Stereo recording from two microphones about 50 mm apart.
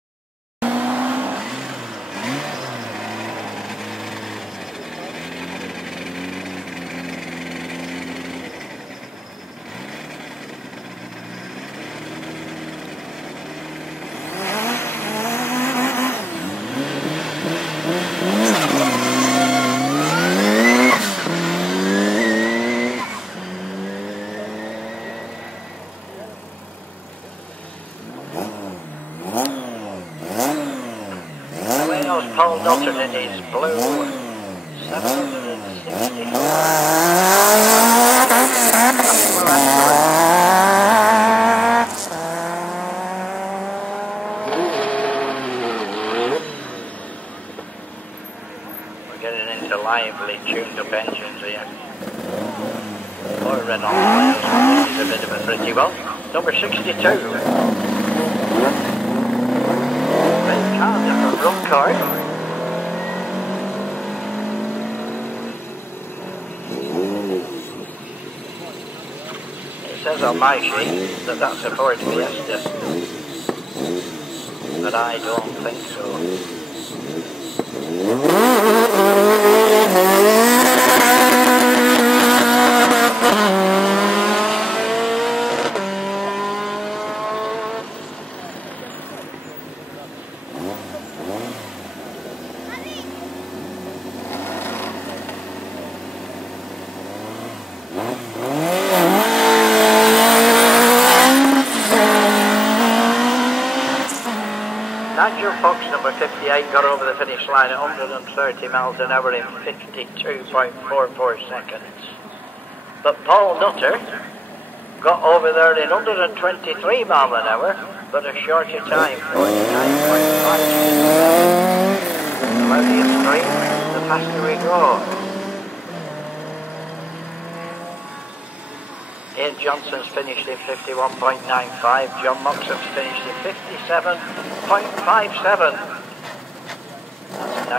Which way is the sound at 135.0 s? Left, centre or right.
Left.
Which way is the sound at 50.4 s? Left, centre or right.
Left.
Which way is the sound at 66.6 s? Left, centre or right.
Left.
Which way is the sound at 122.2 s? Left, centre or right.
Left.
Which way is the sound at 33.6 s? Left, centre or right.
Centre.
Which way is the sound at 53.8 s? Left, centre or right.
Left.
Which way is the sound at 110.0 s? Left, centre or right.
Left.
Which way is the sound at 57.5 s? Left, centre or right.
Centre.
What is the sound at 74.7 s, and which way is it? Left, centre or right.
Vehicle, centre.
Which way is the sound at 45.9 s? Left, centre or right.
Left.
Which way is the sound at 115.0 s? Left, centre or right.
Left.